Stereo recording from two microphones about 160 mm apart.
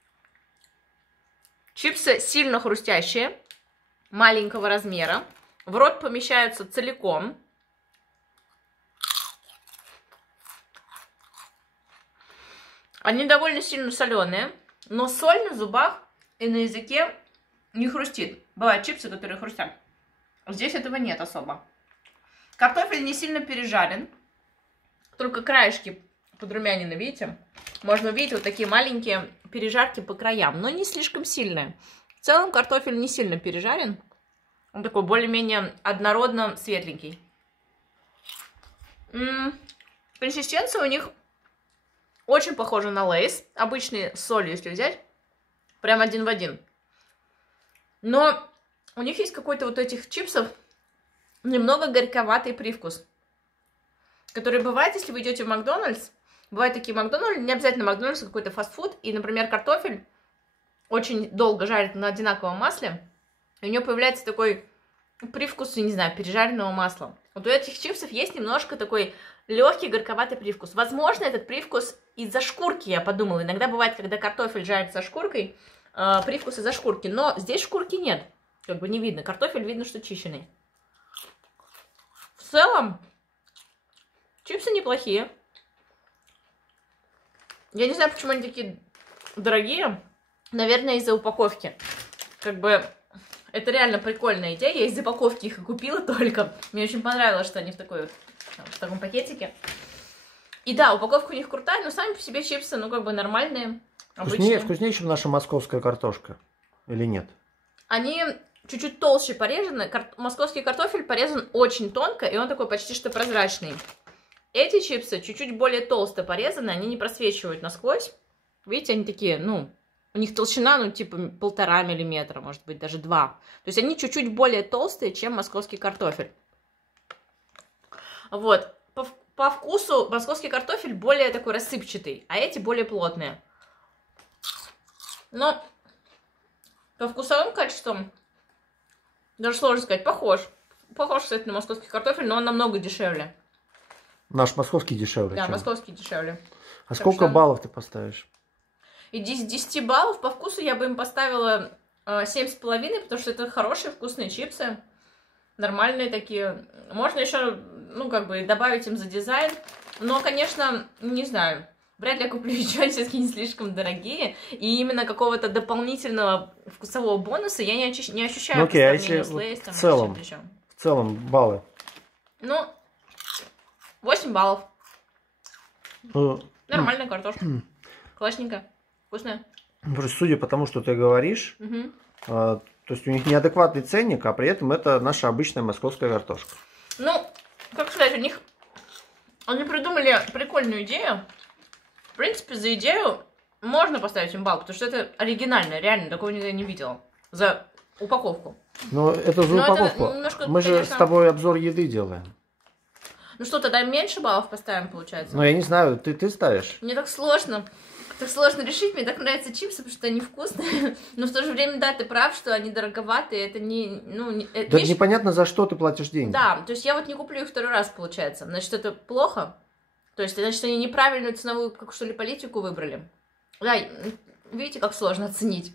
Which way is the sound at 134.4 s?
Centre (ahead or behind).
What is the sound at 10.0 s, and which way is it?
Biting, 5° right (ahead or behind).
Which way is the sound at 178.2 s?
Centre (ahead or behind).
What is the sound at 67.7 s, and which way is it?
Speech, centre (ahead or behind).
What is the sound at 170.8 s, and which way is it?
Speech, 15° left (ahead or behind).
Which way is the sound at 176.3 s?
5° right (ahead or behind).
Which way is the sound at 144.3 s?
10° right (ahead or behind).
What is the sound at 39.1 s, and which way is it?
Speech, 5° left (ahead or behind).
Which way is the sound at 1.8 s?
5° right (ahead or behind).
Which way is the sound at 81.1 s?
10° right (ahead or behind).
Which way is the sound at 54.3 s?
5° right (ahead or behind).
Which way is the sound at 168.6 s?
15° left (ahead or behind).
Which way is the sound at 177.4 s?
15° left (ahead or behind).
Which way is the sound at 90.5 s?
5° right (ahead or behind).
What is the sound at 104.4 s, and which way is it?
Speech, 20° right (ahead or behind).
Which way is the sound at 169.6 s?
15° left (ahead or behind).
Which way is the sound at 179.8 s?
15° left (ahead or behind).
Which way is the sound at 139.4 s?
5° right (ahead or behind).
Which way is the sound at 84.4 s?
10° right (ahead or behind).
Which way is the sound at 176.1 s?
15° left (ahead or behind).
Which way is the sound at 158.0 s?
10° right (ahead or behind).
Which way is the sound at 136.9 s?
5° right (ahead or behind).